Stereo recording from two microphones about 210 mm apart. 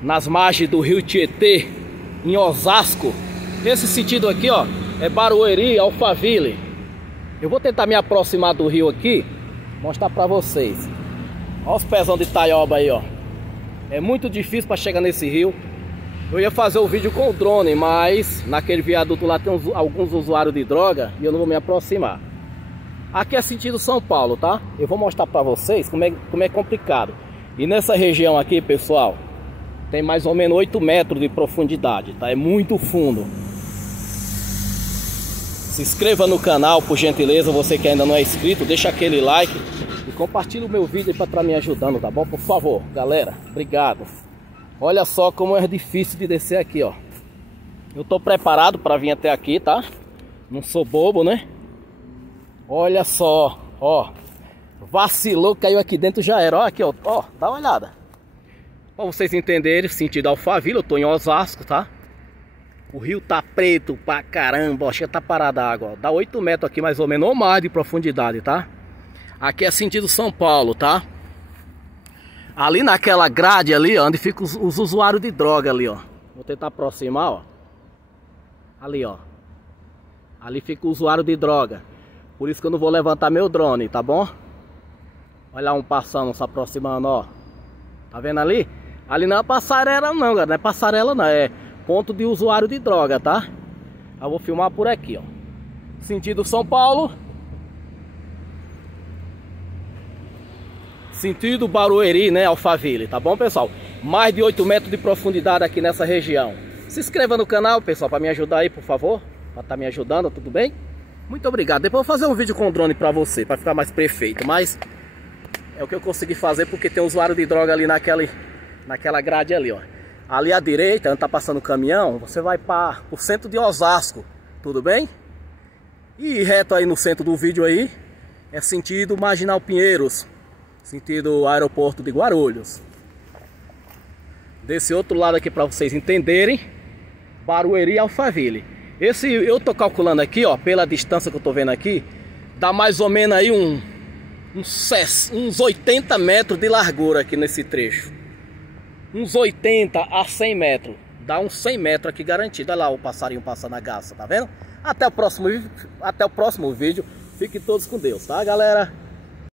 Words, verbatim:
nas margens do rio Tietê, em Osasco. Nesse sentido aqui, ó, é Barueri, Alphaville. Eu vou tentar me aproximar do rio aqui, mostrar pra vocês. Olha os pezão de taioba aí, ó. É muito difícil pra chegar nesse rio. Eu ia fazer o vídeo com o drone, mas naquele viaduto lá tem uns, alguns usuários de droga e eu não vou me aproximar. Aqui é sentido São Paulo, tá? Eu vou mostrar pra vocês como é, como é complicado. E nessa região aqui, pessoal, tem mais ou menos oito metros de profundidade, tá? É muito fundo. Se inscreva no canal, por gentileza, você que ainda não é inscrito, deixa aquele like e compartilha o meu vídeo para estar me ajudando, tá bom? Por favor, galera, obrigado. Olha só como é difícil de descer aqui, ó. Eu tô preparado para vir até aqui, tá? Não sou bobo, né? Olha só, ó. Vacilou, caiu aqui dentro, já era. Ó, aqui, ó, ó, dá uma olhada. Pra vocês entenderem, sentido Alphaville, eu tô em Osasco, tá? O rio tá preto pra caramba, ó, chega tá parada a água, ó. Dá oito metros aqui mais ou menos, ou mais de profundidade, tá? Aqui é sentido São Paulo, tá? Ali naquela grade ali, ó, onde ficam os, os usuários de droga ali, ó. Vou tentar aproximar, ó. Ali, ó. Ali fica o usuário de droga. Por isso que eu não vou levantar meu drone, tá bom? Olha lá um passando, se aproximando, ó. Tá vendo ali? Ali não é passarela não, galera. Não é passarela não, é ponto de usuário de droga, tá? Eu vou filmar por aqui, ó. Sentido São Paulo. Sentido Barueri, né? Alphaville, tá bom, pessoal? Mais de oito metros de profundidade aqui nessa região. Se inscreva no canal, pessoal, para me ajudar aí, por favor. Para estar me ajudando, tudo bem? Muito obrigado. Depois eu vou fazer um vídeo com o drone para você, para ficar mais perfeito. Mas é o que eu consegui fazer porque tem um usuário de droga ali naquela, naquela grade ali, ó. Ali à direita, onde tá passando o caminhão, você vai para o centro de Osasco, tudo bem? E reto aí no centro do vídeo aí, é sentido Marginal Pinheiros, sentido aeroporto de Guarulhos. Desse outro lado aqui para vocês entenderem, Barueri e Alphaville. Esse eu tô calculando aqui, ó, pela distância que eu tô vendo aqui, dá mais ou menos aí um, uns, uns oitenta metros de largura aqui nesse trecho. Uns oitenta a cem metros. Dá uns cem metros aqui garantido. Olha lá o passarinho passando a garça, tá vendo? Até o próximo, até o próximo vídeo. Fiquem todos com Deus, tá, galera?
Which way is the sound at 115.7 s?
15° left (ahead or behind).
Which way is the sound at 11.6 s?
5° right (ahead or behind).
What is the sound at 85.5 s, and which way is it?
Speech, 10° left (ahead or behind).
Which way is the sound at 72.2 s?
20° left (ahead or behind).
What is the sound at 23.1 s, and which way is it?
Speech, 5° left (ahead or behind).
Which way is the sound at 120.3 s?
15° left (ahead or behind).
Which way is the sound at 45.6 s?
15° right (ahead or behind).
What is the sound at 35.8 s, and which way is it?
Speech, centre (ahead or behind).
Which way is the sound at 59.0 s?
Centre (ahead or behind).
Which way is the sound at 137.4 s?
20° right (ahead or behind).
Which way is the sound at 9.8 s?
25° right (ahead or behind).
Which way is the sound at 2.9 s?
50° right (ahead or behind).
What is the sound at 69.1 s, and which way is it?
Speech, 20° left (ahead or behind).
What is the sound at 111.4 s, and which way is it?
Speech, 15° left (ahead or behind).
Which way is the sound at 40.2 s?
15° right (ahead or behind).